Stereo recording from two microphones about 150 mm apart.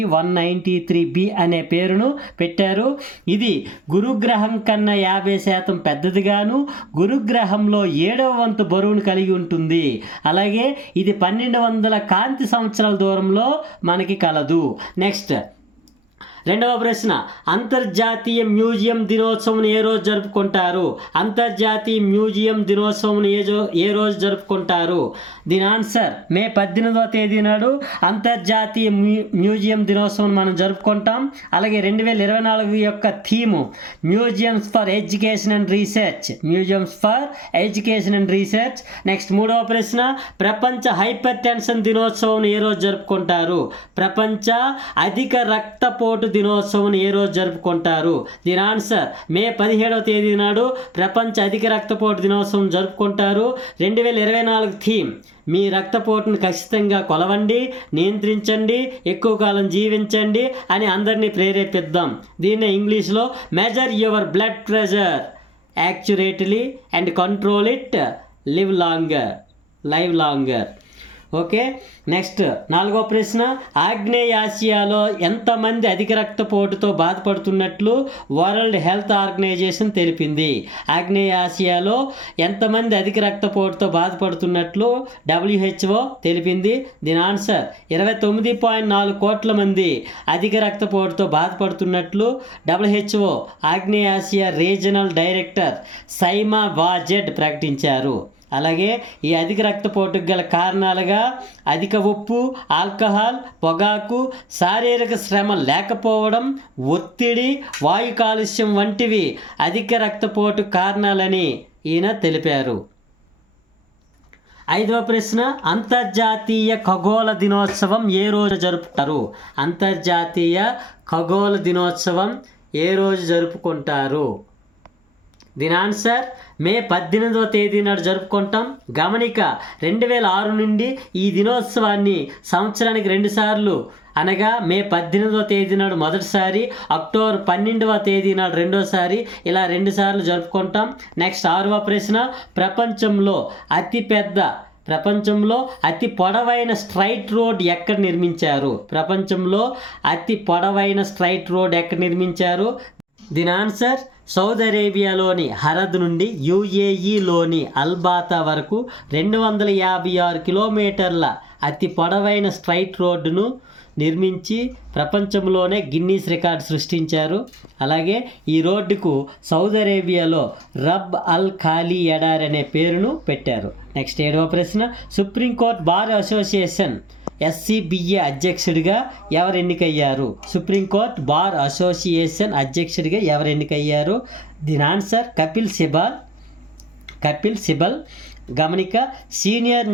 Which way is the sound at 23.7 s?
45° right (ahead or behind).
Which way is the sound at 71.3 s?
50° right (ahead or behind).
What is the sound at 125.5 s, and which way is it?
Speech, 30° right (ahead or behind).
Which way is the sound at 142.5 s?
45° right (ahead or behind).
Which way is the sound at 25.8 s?
85° right.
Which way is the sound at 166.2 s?
45° right (ahead or behind).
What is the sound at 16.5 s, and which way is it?
Speech, 45° right (ahead or behind).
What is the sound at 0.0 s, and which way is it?
Speech, 70° right (ahead or behind).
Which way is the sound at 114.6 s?
35° right (ahead or behind).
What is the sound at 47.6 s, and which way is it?
Speech, 45° right (ahead or behind).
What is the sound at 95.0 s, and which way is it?
Speech, 55° right (ahead or behind).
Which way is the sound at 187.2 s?
65° right (ahead or behind).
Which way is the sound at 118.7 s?
40° right (ahead or behind).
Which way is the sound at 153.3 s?
35° right (ahead or behind).